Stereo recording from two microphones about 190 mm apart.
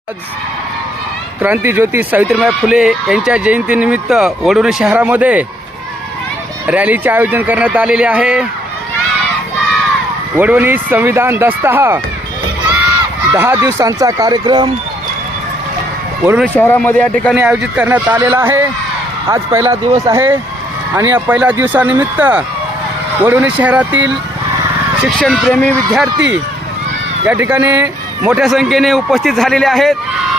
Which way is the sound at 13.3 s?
10° right (ahead or behind).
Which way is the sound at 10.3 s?
10° right (ahead or behind).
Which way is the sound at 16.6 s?
10° left (ahead or behind).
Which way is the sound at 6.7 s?
5° right (ahead or behind).